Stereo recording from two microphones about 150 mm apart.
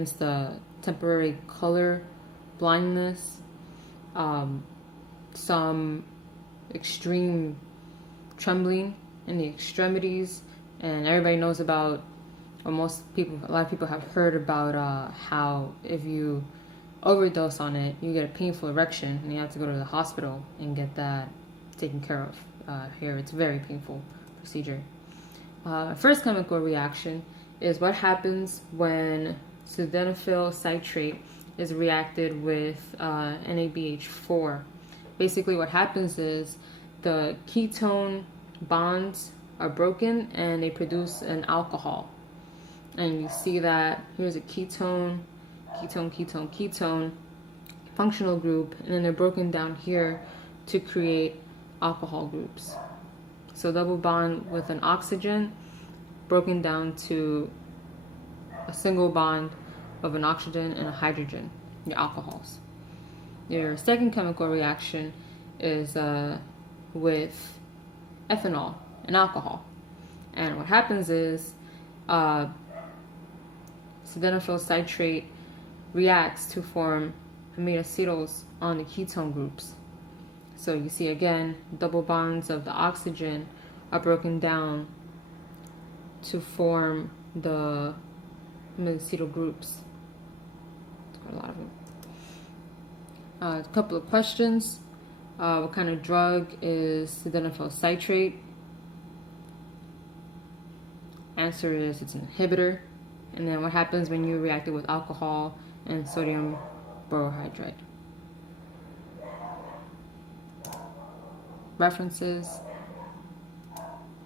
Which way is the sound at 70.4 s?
25° left (ahead or behind).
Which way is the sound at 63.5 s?
25° left (ahead or behind).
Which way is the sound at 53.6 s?
20° left (ahead or behind).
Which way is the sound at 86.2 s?
30° left (ahead or behind).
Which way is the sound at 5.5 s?
25° left (ahead or behind).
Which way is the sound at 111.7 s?
30° left (ahead or behind).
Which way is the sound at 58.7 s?
25° left (ahead or behind).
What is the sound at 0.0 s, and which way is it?
Speech, 30° left (ahead or behind).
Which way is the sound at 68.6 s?
30° left (ahead or behind).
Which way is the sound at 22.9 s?
30° left (ahead or behind).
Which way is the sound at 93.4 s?
30° left (ahead or behind).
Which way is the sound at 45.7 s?
20° left (ahead or behind).